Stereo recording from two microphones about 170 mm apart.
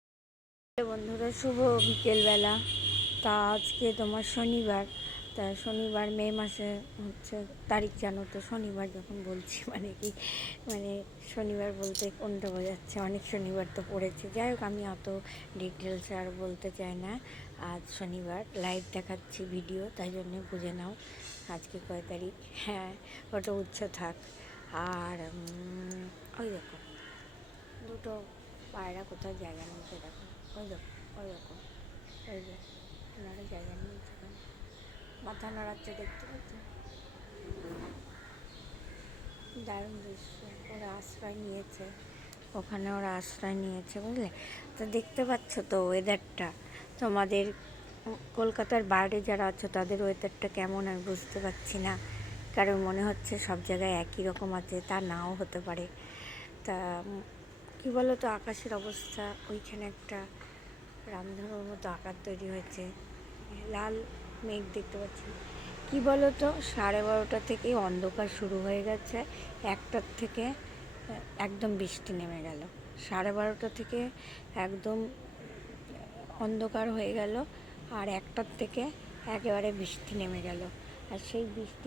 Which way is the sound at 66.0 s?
Centre (ahead or behind).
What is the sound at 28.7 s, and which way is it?
Music, 5° right (ahead or behind).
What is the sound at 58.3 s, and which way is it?
A woman's voice, 5° right (ahead or behind).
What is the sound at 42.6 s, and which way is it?
A woman's voice, centre (ahead or behind).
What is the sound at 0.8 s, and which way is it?
Speech, 10° left (ahead or behind).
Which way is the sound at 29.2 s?
5° right (ahead or behind).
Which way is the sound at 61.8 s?
Centre (ahead or behind).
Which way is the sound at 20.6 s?
10° left (ahead or behind).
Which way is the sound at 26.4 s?
10° right (ahead or behind).